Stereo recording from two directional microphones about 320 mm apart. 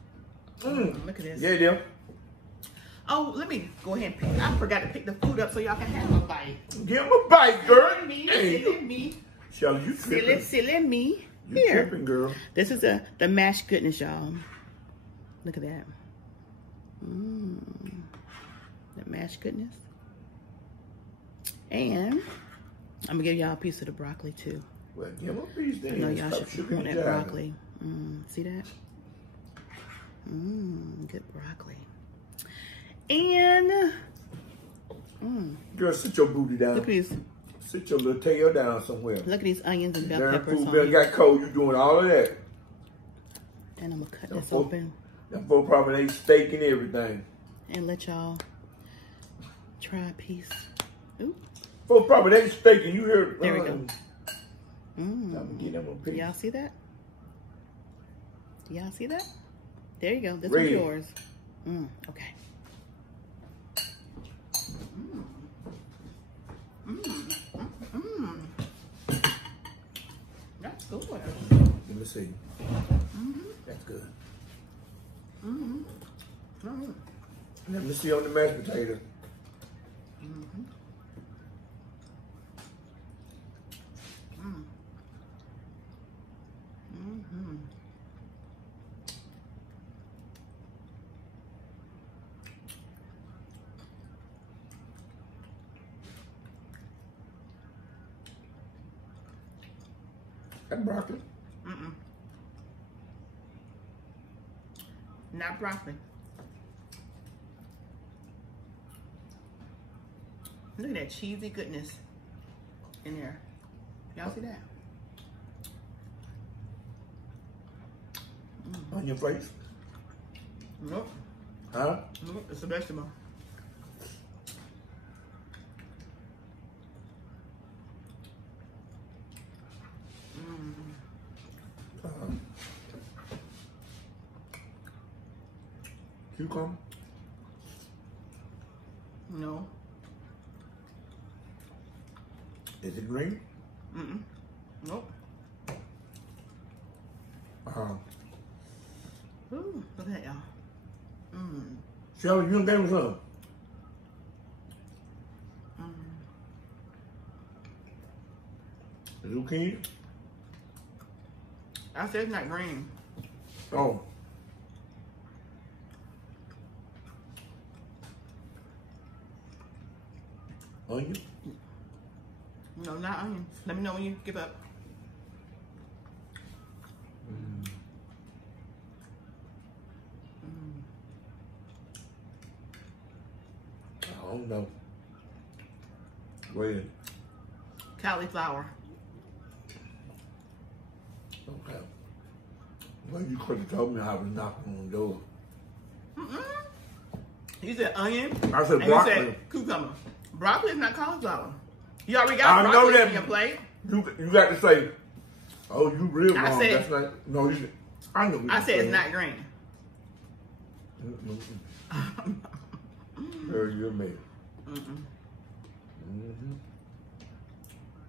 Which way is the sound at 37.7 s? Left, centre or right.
Centre.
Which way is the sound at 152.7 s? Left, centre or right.
Centre.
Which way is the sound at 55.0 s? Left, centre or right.
Left.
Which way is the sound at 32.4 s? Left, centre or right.
Left.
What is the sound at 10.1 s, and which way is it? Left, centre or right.
Speech, left.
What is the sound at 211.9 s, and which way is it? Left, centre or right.
A woman's voice, centre.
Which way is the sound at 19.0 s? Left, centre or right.
Left.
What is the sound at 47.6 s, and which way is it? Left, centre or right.
Speech, left.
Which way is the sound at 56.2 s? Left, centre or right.
Left.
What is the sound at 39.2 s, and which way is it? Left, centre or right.
Speech, left.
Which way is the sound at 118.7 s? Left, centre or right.
Centre.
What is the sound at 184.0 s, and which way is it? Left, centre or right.
Finger snapping, centre.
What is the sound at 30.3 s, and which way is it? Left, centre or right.
Speech, left.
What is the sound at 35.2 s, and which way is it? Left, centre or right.
Speech, left.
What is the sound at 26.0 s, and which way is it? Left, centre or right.
Speech, left.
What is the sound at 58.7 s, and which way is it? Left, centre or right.
Speech, left.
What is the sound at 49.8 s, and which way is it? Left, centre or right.
Speech, left.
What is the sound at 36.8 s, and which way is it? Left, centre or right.
Speech, left.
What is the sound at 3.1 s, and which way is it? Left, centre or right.
Speech, centre.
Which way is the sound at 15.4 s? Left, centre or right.
Left.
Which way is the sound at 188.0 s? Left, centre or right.
Centre.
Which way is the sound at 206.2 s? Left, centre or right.
Centre.